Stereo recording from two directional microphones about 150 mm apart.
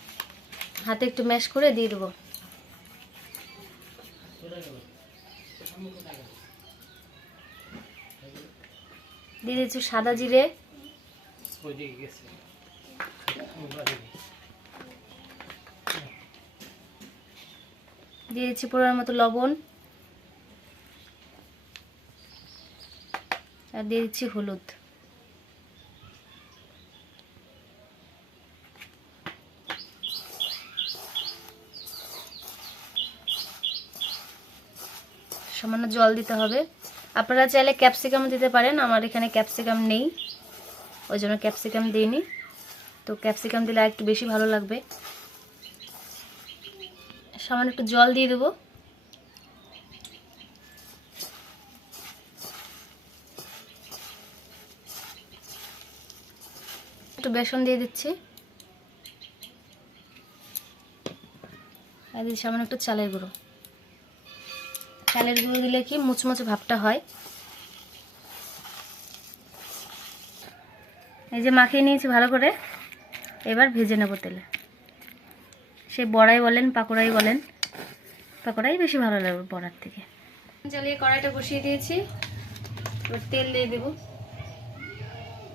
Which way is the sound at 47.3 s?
35° left (ahead or behind).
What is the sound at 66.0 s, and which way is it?
Speech, 15° left (ahead or behind).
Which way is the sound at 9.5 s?
15° left (ahead or behind).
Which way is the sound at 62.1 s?
40° left (ahead or behind).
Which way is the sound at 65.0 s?
60° left (ahead or behind).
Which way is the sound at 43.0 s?
10° left (ahead or behind).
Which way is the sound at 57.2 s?
20° left (ahead or behind).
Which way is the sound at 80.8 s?
60° left (ahead or behind).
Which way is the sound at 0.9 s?
25° left (ahead or behind).